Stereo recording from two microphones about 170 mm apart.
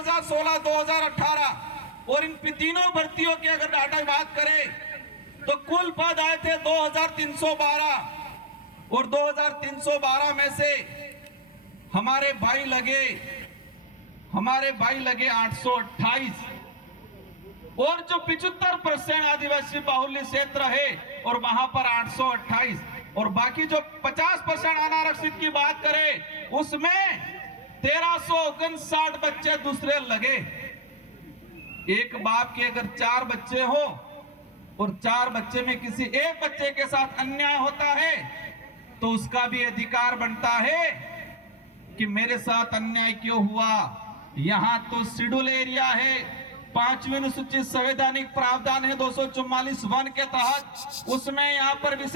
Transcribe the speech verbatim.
दो हज़ार सोलह दो हज़ार अठारह और इन तीनों भर्तियों की अगर डाटा बात करें तो कुल पद आए थे दो हज़ार तीन सौ बारह और दो हज़ार तीन सौ बारह में से हमारे भाई लगे हमारे भाई लगे आठ सौ अट्ठाईस और जो पिछहत्तर परसेंट आदिवासी बाहुल्य क्षेत्र है और वहां पर आठ सौ अट्ठाईस और बाकी जो पचास परसेंट अनारक्षित की बात करें उसमें तेरह सौ उनसाठ बच्चे दूसरे लगे। एक बाप के अगर चार बच्चे हो और चार बच्चे में किसी एक बच्चे के साथ अन्याय होता है तो उसका भी अधिकार बनता है कि मेरे साथ अन्याय क्यों हुआ। यहां तो शेड्यूल एरिया है, पांचवी अनुसूचित संवैधानिक प्रावधान है दो सौ चौवालीस वन के तहत, उसमें यहाँ पर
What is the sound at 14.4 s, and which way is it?
A man's voice, 25° left (ahead or behind).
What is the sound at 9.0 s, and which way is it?
A man's voice, 35° left (ahead or behind).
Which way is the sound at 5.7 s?
35° left (ahead or behind).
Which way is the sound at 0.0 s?
35° left (ahead or behind).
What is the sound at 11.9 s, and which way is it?
A man's voice, 35° left (ahead or behind).